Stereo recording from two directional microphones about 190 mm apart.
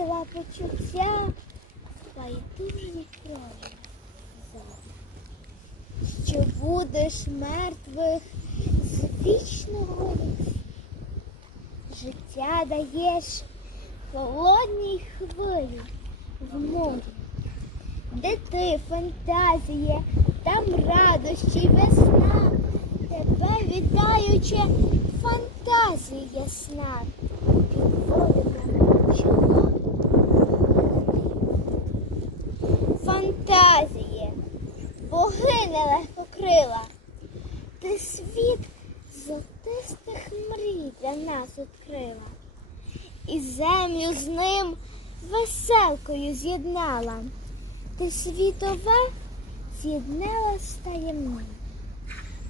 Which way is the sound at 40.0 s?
40° left (ahead or behind).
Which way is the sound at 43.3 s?
30° left (ahead or behind).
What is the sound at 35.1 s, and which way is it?
A child's voice, 35° left (ahead or behind).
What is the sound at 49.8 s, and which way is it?
Speech, 40° left (ahead or behind).